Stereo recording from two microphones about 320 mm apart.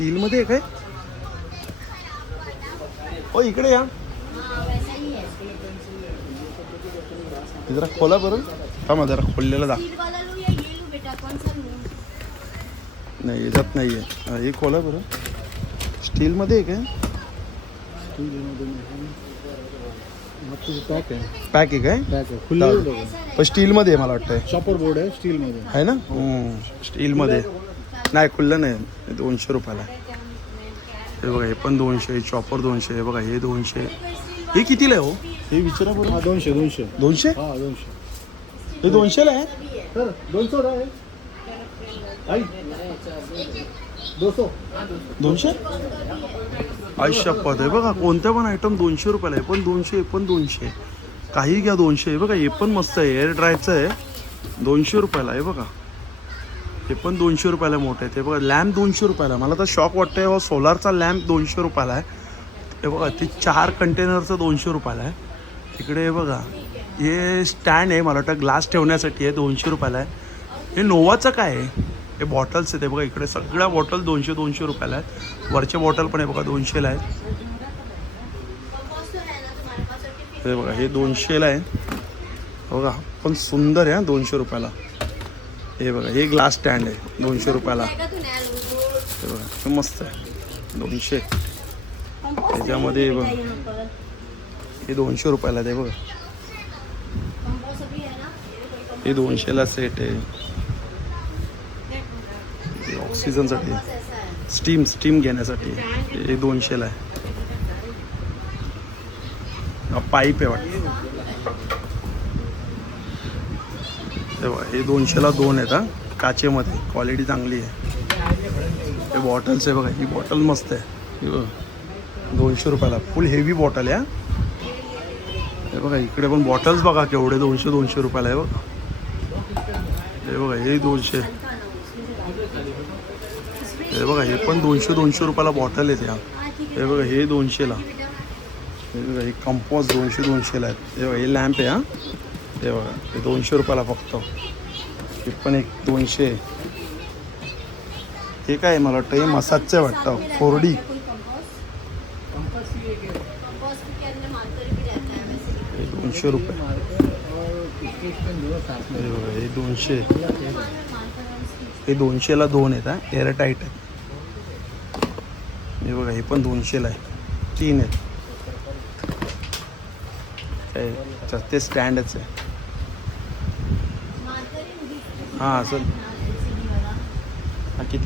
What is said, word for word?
हिलमध्ये काय हो इकडे या जरा खोला बरं थांबा जरा खोललेला दाख नाही याच्यात नाही आहे हे खोला बरं स्टीलमध्ये आहे काय स्टीलमध्ये पॅक आहे पॅक आहे काय पॅक आहे खुल्लं पण स्टीलमध्ये आहे मला वाटतं शॉपर बोर्ड आहे स्टीलमध्ये आहे ना स्टीलमध्ये नाही खुल्लं नाही दोनशे रुपयाला हे बघा हे पण दोनशे चॉपर दोनशे आहे बघा हे दोनशे हे कितीला आहे हो हे विचारा बरं दोनशे दोनशे दोनशे हां दोनशे हे दोनशेला आहे सर दोनशे आहे दोनशे आयुष्य पद आहे बघा कोणत्या पण आयटम दोनशे रुपयाला आहे पण दोनशे पण दोनशे काही घ्या दोनशे आहे बघा हे पण मस्त आहे एअर ड्रायचं आहे दोनशे रुपयाला आहे बघा हे पण दोनशे रुपयाला मोठे आहे ते बघा लॅम्प दोनशे रुपयाला मला तर शॉक वाटतंय व सोलारचा लॅम्प दोनशे रुपयाला आहे हे बघा ते चार कंटेनरचं दोनशे रुपयाला आहे तिकडे बघा हे स्टँड आहे मला वाटतं ग्लास ठेवण्यासाठी आहे दोनशे रुपयाला आहे हे नोवाचं काय आहे हे बॉटल्स आहेत बघा इकडे सगळ्या बॉटल दोनशे दोनशे रुपयाला आहेत वरचे बॉटल पण आहे बघा दोनशेला आहेत हे बघा हे दोनशेला आहे बघा पण सुंदर आहे दोनशे रुपयाला हे बघा हे ग्लास स्टँड आहे दोनशे रुपयाला हे बघा हे मस्त आहे दोनशे त्याच्यामध्ये बघा हे दोनशे रुपयाला आहे बघा हे दोनशेला सेट आहे ऑक्सिजनसाठी स्टीम स्टीम घेण्यासाठी हे दोनशेला आहे पाईप आहे वाटतं तेव्हा हे दोनशेला दोन आहेत हा काचेमध्ये क्वालिटी चांगली आहे हे बॉटल्स आहे बघा ही बॉटल मस्त आहे दोनशे रुपयाला फुल हेवी बॉटल आहे हे बघा इकडे पण बॉटल्स बघा केवढे दोनशे दोनशे रुपयाला आहे बघा हे बघा हे दोनशे हे बघा हे पण दोनशे दोनशे रुपयाला बॉटल आहेत ह्या हे बघा हे दोनशेला हे बघा हे कंपोस्ट दोनशे दोनशेला आहेत हे बघा हे लॅम्प आहे हा हे बघा हे दोनशे रुपयाला फक्त हे पण एक दोनशे हे काय मला वाटतं हे मसाजचं वाटतं फोरडी हे दोनशे रुपये हे बघा हे दोनशे हे दोनशेला दोन आहेत हा एअरटाईट आहे हे बघा हे पण दोनशेला आहे तीन आहेत काय ते स्टँडच आहे हां असेल हा किती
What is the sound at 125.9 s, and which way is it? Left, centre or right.
Speech, centre.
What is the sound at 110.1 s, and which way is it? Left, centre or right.
Speech, centre.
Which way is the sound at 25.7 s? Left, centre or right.
Centre.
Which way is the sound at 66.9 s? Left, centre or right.
Centre.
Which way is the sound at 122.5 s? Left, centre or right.
Centre.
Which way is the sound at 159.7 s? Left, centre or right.
Centre.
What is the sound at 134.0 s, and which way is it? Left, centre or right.
Speech, centre.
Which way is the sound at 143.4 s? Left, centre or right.
Centre.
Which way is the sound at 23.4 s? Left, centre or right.
Centre.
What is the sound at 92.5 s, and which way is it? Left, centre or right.
Speech, centre.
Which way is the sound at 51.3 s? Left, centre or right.
Centre.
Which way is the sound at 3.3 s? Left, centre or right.
Left.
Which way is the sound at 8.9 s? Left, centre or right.
Centre.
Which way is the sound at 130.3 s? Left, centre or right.
Centre.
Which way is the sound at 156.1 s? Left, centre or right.
Centre.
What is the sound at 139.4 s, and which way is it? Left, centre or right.
Speech, centre.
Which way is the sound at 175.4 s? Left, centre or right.
Centre.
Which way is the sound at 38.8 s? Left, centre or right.
Centre.